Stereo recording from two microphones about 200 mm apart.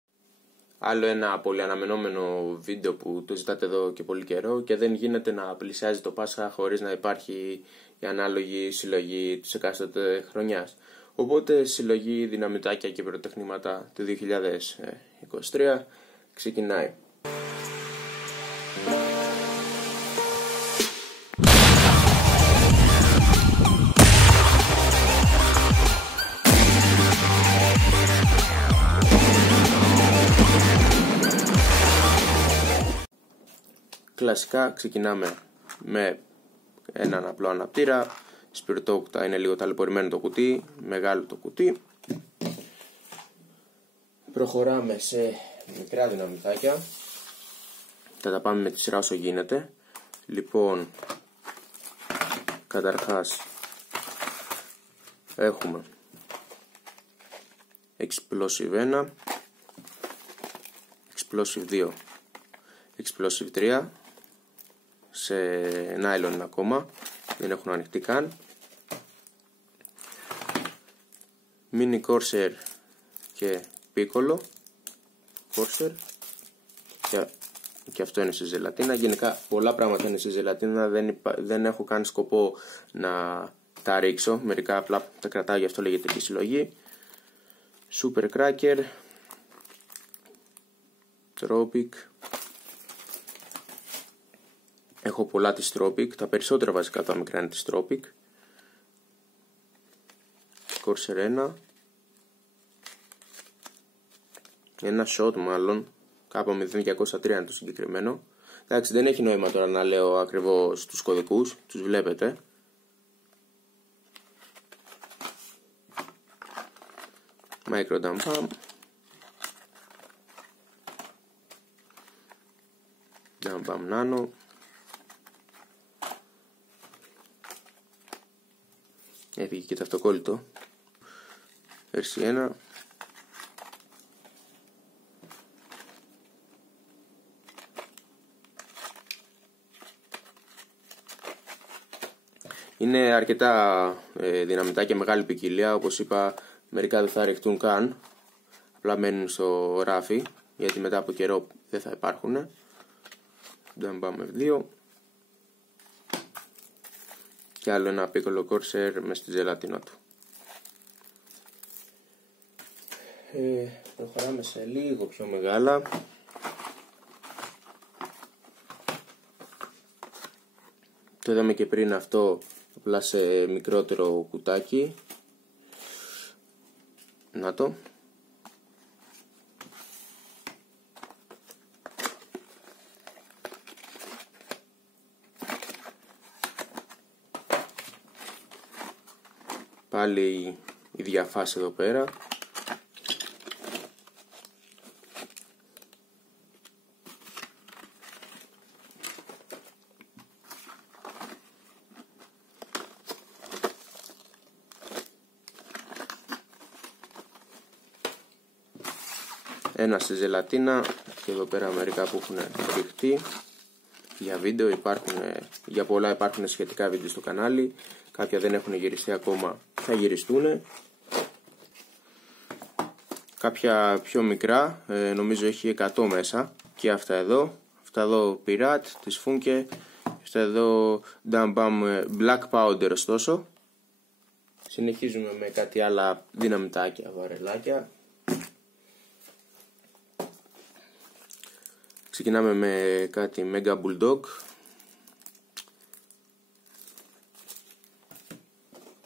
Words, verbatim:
Άλλο ένα πολύ αναμενόμενο βίντεο που το ζητάτε εδώ και πολύ καιρό και δεν γίνεται να πλησιάζει το Πάσχα χωρίς να υπάρχει η ανάλογη συλλογή της εκάστοτε χρονιάς. Οπότε συλλογή δυναμητάκια και πυροτεχνήματα του δύο χιλιάδες είκοσι τρία ξεκινάει. Κλασικά ξεκινάμε με έναν απλό αναπτήρα, σπιρτόκουτα είναι λίγο ταλαιπωρημένο το κουτί, μεγάλο το κουτί. Προχωράμε σε μικρά δυναμητάκια, θα τα πάμε με τη σειρά όσο γίνεται. Λοιπόν, καταρχάς έχουμε Explosive ένα, Explosive δύο, Explosive τρία, σε nylon ακόμα, δεν έχουν ανοιχτεί καν. Mini Corsair και Piccolo Corsair και, και αυτό είναι σε ζελατίνα. Γενικά πολλά πράγματα είναι σε ζελατίνα, δεν, υπα... δεν έχω κάνει σκοπό να τα ρίξω, μερικά απλά τα κρατάω, γι' αυτό λέγεται και συλλογή. Super Cracker, Tropic. Έχω πολλά της Tropic, τα περισσότερα βασικά τα μικρά είναι της Tropic. Corsair ένα, ένα shot μάλλον, κάπου μηδέν διακόσια τρία είναι το συγκεκριμένο. Εντάξει, δεν έχει νόημα τώρα να λέω ακριβώς τους κωδικούς, τους βλέπετε. Micro Dump Pump, Dump Pump Nano, έφυγε και το αυτοκόλλητο, αρ σι ένα, είναι αρκετά ε, δυναμητάκια, μεγάλη ποικιλία, όπως είπα μερικά δεν θα ρηχτούν καν, απλά μένουν στο ράφι γιατί μετά από καιρό δεν θα υπάρχουν. Δεν πάμε δύο και άλλο ένα Piccolo Corsair μες στη ζελατίνα του. Ε, προχωράμε σε λίγο πιο μεγάλα. Το είδαμε και πριν αυτό, απλά σε μικρότερο κουτάκι. Να το. Πάλι η διαφάση εδώ πέρα. Ένα στη ζελατίνα και εδώ πέρα μερικά που έχουν ρηχτεί. Για βίντεο υπάρχουν, για πολλά υπάρχουν σχετικά βίντεο στο κανάλι. Κάποια δεν έχουν γυριστεί ακόμα, θα γυριστούν. Κάποια πιο μικρά, ε, νομίζω έχει εκατό μέσα. Και αυτά εδώ, αυτά εδώ Pirat, της Funke. Αυτά εδώ Dump Pump Black Powder ωστόσο. Συνεχίζουμε με κάτι άλλα δυναμητάκια, βαρελάκια. Ξεκινάμε με κάτι Mega Bulldog.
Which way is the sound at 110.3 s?
Centre (ahead or behind).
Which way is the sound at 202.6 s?
10° right (ahead or behind).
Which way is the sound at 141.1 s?
Centre (ahead or behind).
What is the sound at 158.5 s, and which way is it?
Speech, 5° right (ahead or behind).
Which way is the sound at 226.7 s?
Centre (ahead or behind).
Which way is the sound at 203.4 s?
Centre (ahead or behind).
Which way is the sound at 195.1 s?
5° left (ahead or behind).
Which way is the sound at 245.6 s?
Centre (ahead or behind).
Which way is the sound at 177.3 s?
Centre (ahead or behind).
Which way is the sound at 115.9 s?
Centre (ahead or behind).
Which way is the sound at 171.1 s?
5° right (ahead or behind).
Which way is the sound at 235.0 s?
45° right (ahead or behind).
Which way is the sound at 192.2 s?
10° left (ahead or behind).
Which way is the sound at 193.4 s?
5° right (ahead or behind).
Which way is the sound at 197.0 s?
Centre (ahead or behind).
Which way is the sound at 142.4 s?
10° right (ahead or behind).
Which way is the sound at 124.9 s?
Centre (ahead or behind).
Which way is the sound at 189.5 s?
Centre (ahead or behind).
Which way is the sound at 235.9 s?
20° right (ahead or behind).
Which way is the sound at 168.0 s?
5° right (ahead or behind).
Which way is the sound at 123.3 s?
5° right (ahead or behind).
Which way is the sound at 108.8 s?
25° right (ahead or behind).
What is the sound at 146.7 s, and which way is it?
Speech, 20° right (ahead or behind).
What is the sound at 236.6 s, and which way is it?
Speech, 20° right (ahead or behind).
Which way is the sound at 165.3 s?
35° right (ahead or behind).